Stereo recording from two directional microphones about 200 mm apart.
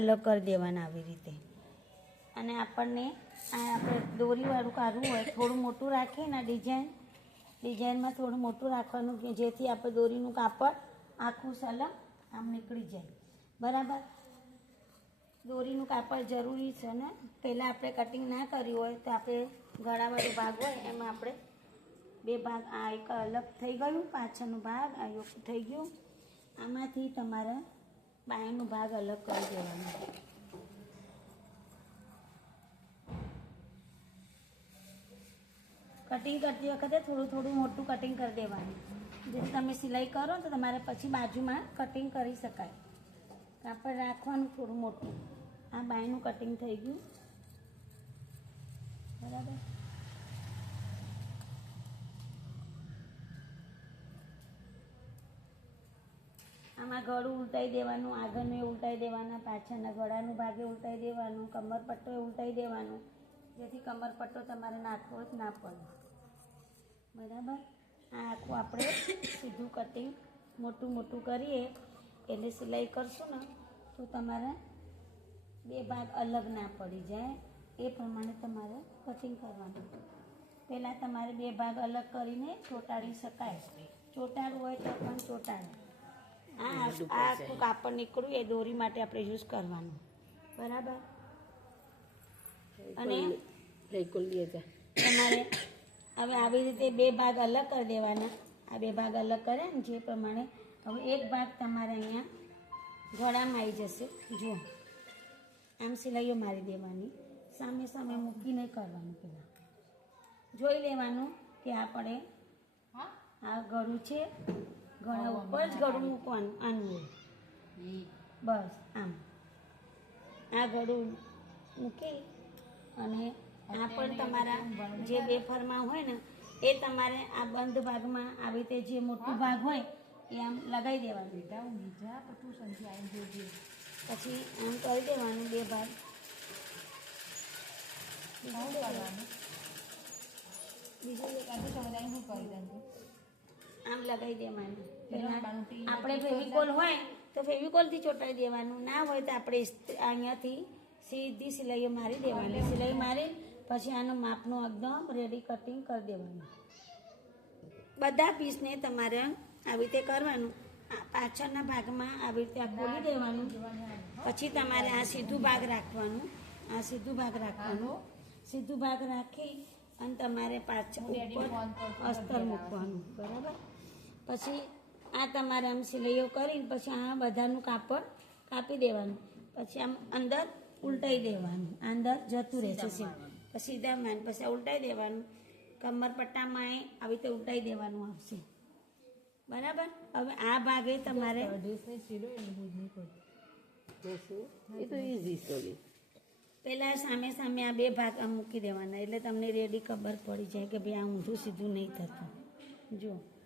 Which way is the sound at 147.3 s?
40° left (ahead or behind).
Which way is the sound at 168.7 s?
30° left (ahead or behind).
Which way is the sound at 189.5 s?
35° left (ahead or behind).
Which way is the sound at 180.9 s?
30° left (ahead or behind).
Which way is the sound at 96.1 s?
30° left (ahead or behind).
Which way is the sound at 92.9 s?
30° left (ahead or behind).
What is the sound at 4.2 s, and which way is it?
Speech, 10° left (ahead or behind).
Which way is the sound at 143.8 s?
40° left (ahead or behind).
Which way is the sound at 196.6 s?
40° left (ahead or behind).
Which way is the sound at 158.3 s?
40° left (ahead or behind).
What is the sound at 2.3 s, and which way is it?
Speech, centre (ahead or behind).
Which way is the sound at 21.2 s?
5° left (ahead or behind).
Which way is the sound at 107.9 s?
35° left (ahead or behind).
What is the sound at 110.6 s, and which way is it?
A woman's voice, 35° left (ahead or behind).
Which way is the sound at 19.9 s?
40° left (ahead or behind).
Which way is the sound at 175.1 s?
25° left (ahead or behind).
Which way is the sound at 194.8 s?
10° right (ahead or behind).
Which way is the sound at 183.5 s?
40° left (ahead or behind).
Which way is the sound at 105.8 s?
30° left (ahead or behind).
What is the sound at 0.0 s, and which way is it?
A woman's voice, 10° left (ahead or behind).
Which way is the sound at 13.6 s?
15° left (ahead or behind).